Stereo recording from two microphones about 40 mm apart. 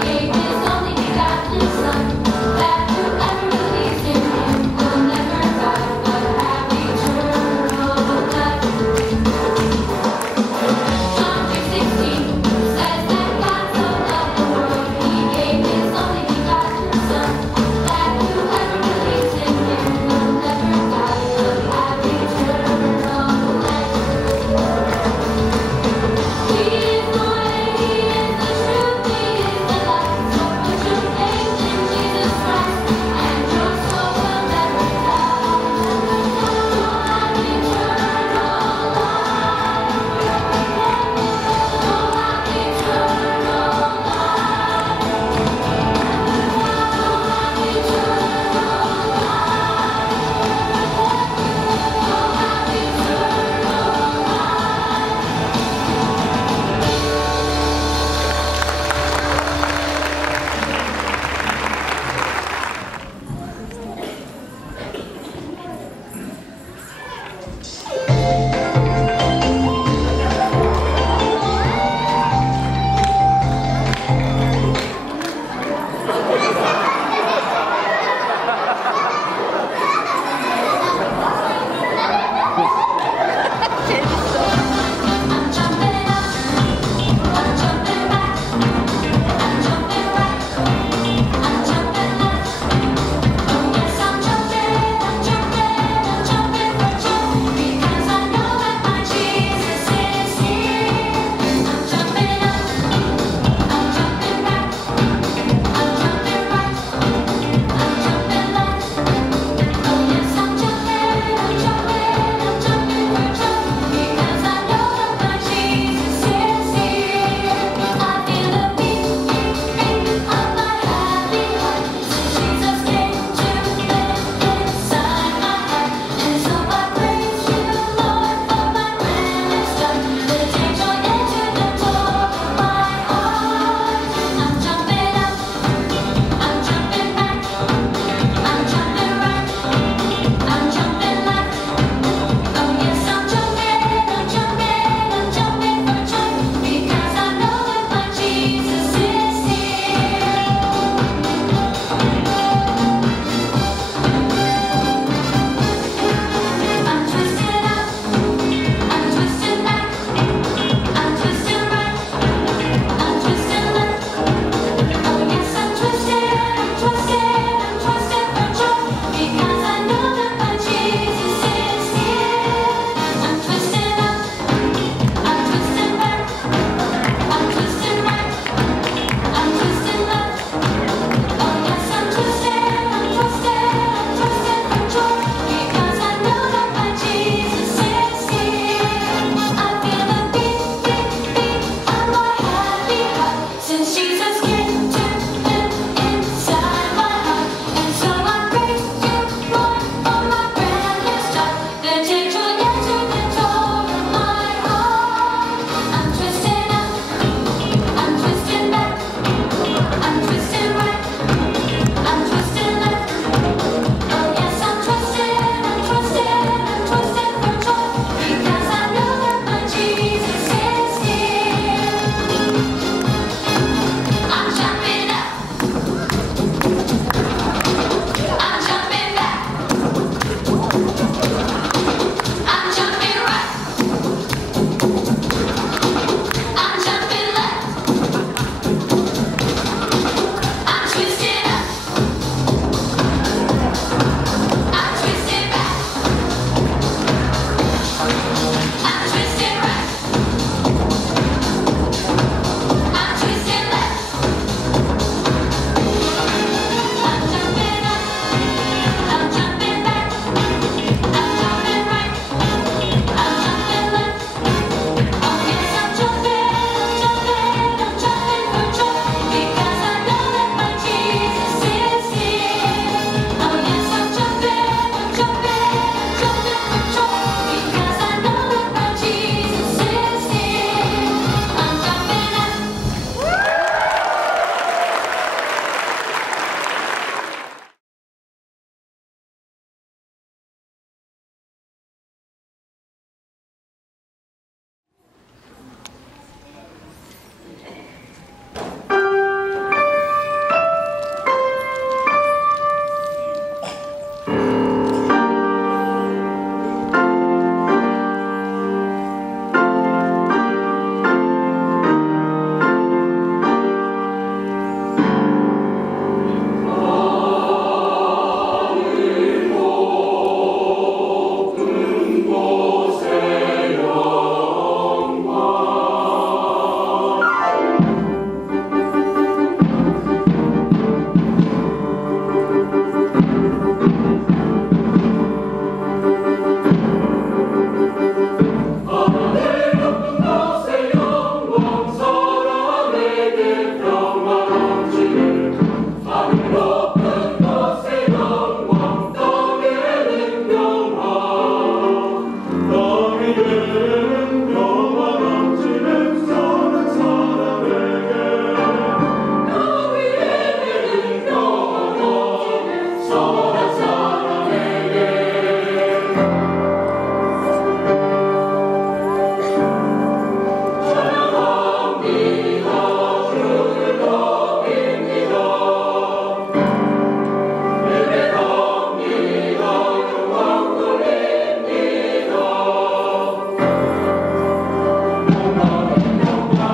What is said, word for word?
Since Jesus came to live inside my heart, and so I praise you, Lord, for my brand new start. The change will enter the door of my heart. I'm twisting up, I'm twisting back, I'm twisting right, I'm twisting left. Oh yes, I'm twisting, I'm twisting, I'm twisting for joy, because I know that my Jesus is here. I'm jumping up, I'm jumping back, I'm jumping right, I'm jumping left, I'm twisting up, I'm twisting back, I'm twisting right, I'm twisting left. I'm jumping up, I'm jumping back, I'm jumping right, I'm jumping left. Oh yes, I'm jumping, I'm jumping, I'm jumping for joy, because I know that my Jesus is here. Oh yes, I'm jumping, I'm jumping, I'm jumping for joy, because I know that my Jesus is here. I'm jumping up.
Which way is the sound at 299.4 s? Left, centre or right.
Centre.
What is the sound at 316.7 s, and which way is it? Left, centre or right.
Choir, centre.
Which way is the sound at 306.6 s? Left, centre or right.
Centre.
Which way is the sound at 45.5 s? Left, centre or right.
Centre.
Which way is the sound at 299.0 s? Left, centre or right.
Centre.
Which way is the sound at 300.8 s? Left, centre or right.
Centre.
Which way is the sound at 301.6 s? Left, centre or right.
Centre.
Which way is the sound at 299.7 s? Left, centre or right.
Centre.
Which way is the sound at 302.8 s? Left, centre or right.
Centre.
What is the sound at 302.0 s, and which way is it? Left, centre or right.
Music, centre.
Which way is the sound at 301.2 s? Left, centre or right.
Centre.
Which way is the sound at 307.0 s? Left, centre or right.
Centre.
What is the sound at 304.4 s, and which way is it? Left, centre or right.
Music, centre.